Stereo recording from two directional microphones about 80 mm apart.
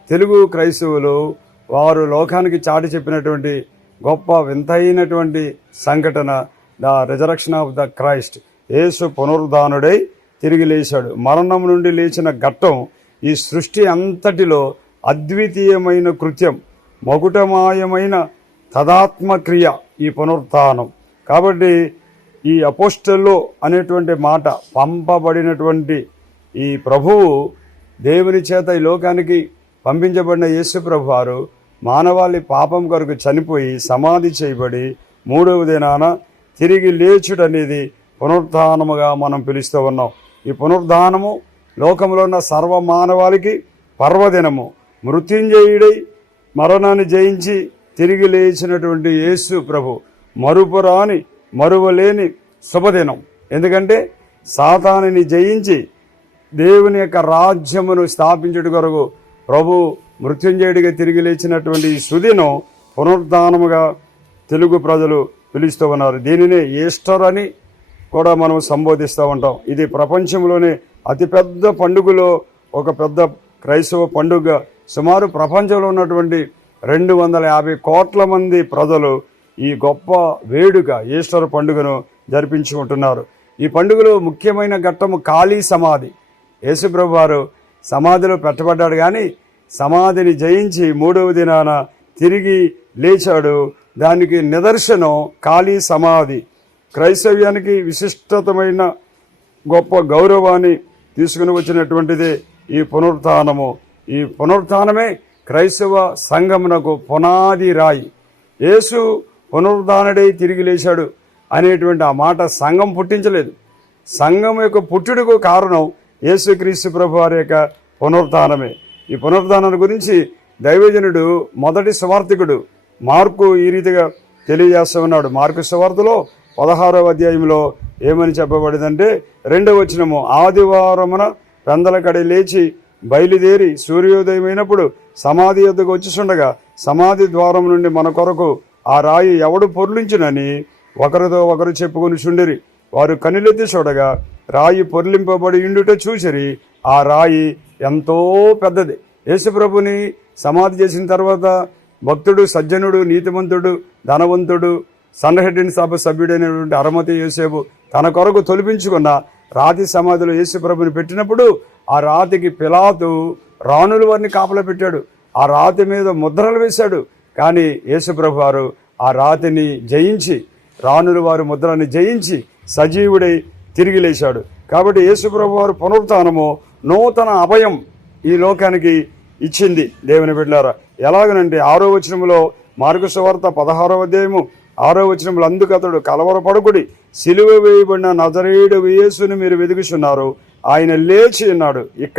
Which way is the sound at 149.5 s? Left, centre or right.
Left.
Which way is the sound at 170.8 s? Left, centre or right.
Left.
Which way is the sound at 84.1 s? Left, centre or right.
Left.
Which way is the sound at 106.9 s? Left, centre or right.
Left.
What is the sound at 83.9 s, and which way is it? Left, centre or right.
A man's voice, left.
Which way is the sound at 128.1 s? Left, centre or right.
Left.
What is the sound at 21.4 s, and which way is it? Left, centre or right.
A man's voice, left.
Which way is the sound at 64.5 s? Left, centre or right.
Left.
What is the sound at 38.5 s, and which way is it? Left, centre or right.
A man's voice, left.